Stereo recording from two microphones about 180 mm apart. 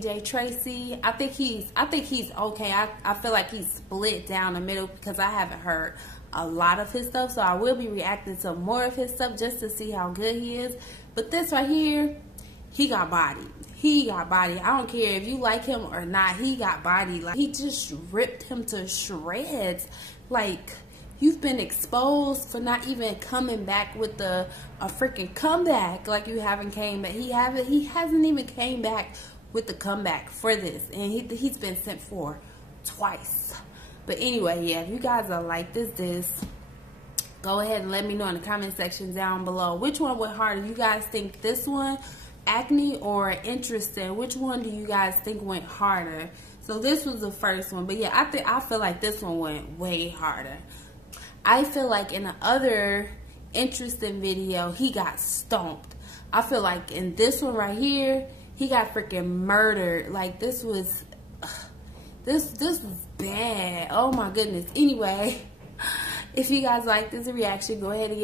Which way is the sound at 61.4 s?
15° left (ahead or behind).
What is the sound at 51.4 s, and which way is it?
A woman's voice, 15° left (ahead or behind).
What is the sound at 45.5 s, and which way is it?
A woman's voice, 15° left (ahead or behind).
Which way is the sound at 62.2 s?
15° left (ahead or behind).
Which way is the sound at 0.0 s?
15° left (ahead or behind).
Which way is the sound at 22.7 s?
20° left (ahead or behind).